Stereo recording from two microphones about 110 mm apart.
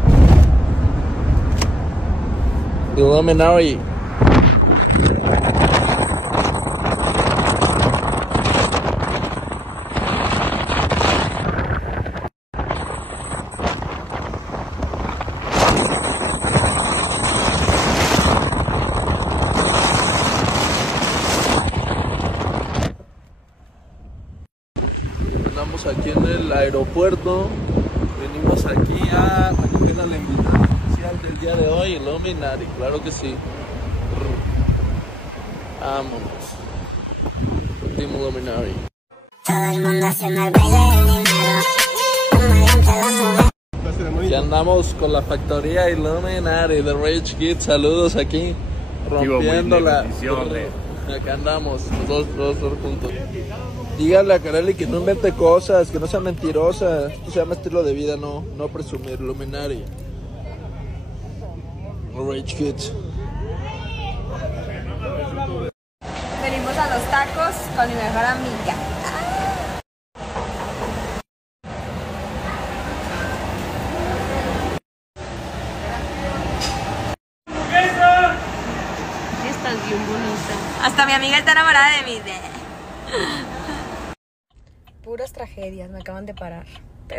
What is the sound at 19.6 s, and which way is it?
Vehicle, 20° right (ahead or behind).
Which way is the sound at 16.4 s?
25° right (ahead or behind).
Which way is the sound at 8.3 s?
20° left (ahead or behind).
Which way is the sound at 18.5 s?
20° right (ahead or behind).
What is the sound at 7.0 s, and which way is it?
Vehicle, 20° right (ahead or behind).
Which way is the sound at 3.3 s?
Centre (ahead or behind).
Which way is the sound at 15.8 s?
20° right (ahead or behind).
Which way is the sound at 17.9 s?
Centre (ahead or behind).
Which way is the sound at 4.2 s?
Centre (ahead or behind).